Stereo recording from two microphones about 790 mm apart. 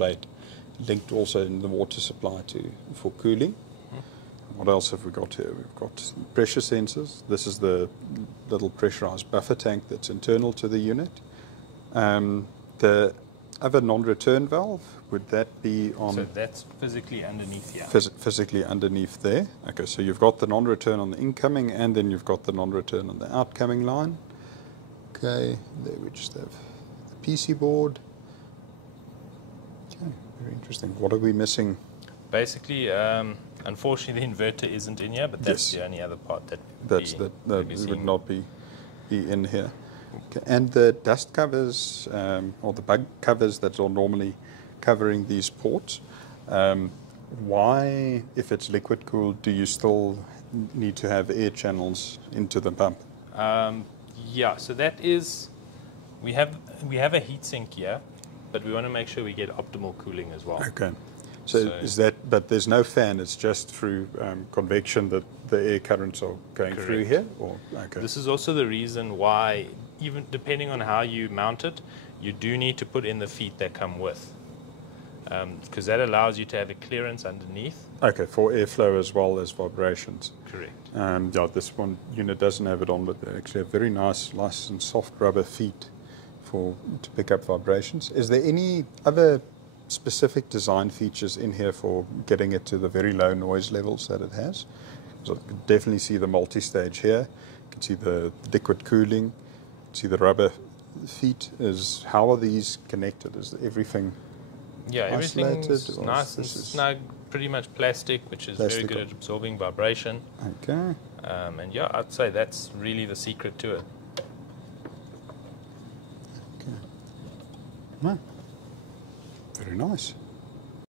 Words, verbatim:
Blade, linked also in the water supply to for cooling. What else have we got here? We've got pressure sensors. This is the little pressurized buffer tank that's internal to the unit. Um, the other non-return valve, would that be on... So that's physically underneath here? Phys physically underneath there. Okay, so you've got the non-return on the incoming and then you've got the non-return on the outcoming line. Okay, there we just have the P C board. Okay, very interesting. What are we missing? Basically, um, unfortunately, the inverter isn't in here, but that's yes. the only other part that would, that's be, that, that would, would not be, be in here. Okay. And the dust covers, um, or the bug covers that are normally covering these ports, um, why, if it's liquid cooled, do you still need to have air channels into the pump? Um, yeah, so that is, we have, we have a heat sink here, but we want to make sure we get optimal cooling as well. Okay. So, so is that, but there's no fan, it's just through um, convection that the air currents are going correct. through here? Or, okay. This is also the reason why, even depending on how you mount it, you do need to put in the feet that come with. Because um, that allows you to have a clearance underneath. Okay, for airflow as well as vibrations. Correct. Um, yeah, this one unit doesn't have it on, but they actually have very nice, nice and soft rubber feet for to pick up vibrations. Is there any other specific design features in here for getting it to the very low noise levels that it has? So you can definitely see the multi-stage here. You can see the liquid cooling. You can see the rubber feet. Is how are these connected? Is everything yeah, everything's nice and snug, pretty much plastic, which is plastic very good at absorbing vibration. Okay. Um, and yeah, I'd say that's really the secret to it. Okay. Well, very nice.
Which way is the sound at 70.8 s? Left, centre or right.
Left.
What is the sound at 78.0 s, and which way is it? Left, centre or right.
Speech, right.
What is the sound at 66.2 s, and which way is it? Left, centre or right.
Speech, right.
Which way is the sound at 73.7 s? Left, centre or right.
Left.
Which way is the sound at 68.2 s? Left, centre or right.
Left.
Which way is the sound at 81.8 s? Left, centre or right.
Right.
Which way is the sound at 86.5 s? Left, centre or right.
Right.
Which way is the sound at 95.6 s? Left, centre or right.
Right.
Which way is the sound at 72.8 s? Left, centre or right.
Left.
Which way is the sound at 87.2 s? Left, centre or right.
Right.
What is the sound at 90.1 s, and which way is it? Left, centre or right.
Speech, right.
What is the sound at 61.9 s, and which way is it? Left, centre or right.
Speech, right.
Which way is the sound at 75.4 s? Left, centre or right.
Left.